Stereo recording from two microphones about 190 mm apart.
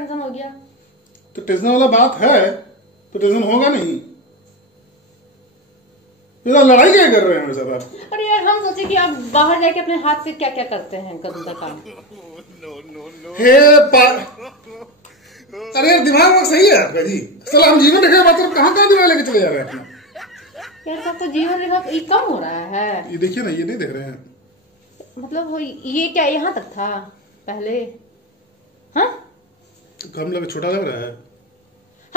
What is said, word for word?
Tension हो गया तो टेंशन वाला बात है तो टेंशन होगा नहीं। तो लड़ाई क्या कर रहे हैं मेरे साथ आप? अरे यार हम सोचे कि आप बाहर जाके अपने हाथ से क्या क्या करते हैं कदम का काम। नो नो नो हे अरे दिमाग में सही है आपका जी। चलो हम जीवन रेखा बात करें, कहाँ कहाँ दिमाग लेके चले जा रहे हैं अपना यार। सब तो जीवन रेखा कम हो रहा है। ये देखिए ना, ये नहीं देख रहे हैं मतलब ये क्या यहाँ तक था पहले? हाँ कम लग छोटा लग रहा है।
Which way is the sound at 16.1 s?
55° left (ahead or behind).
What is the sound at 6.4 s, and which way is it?
A woman's voice, 40° left (ahead or behind).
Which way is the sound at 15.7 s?
55° left (ahead or behind).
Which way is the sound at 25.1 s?
40° left (ahead or behind).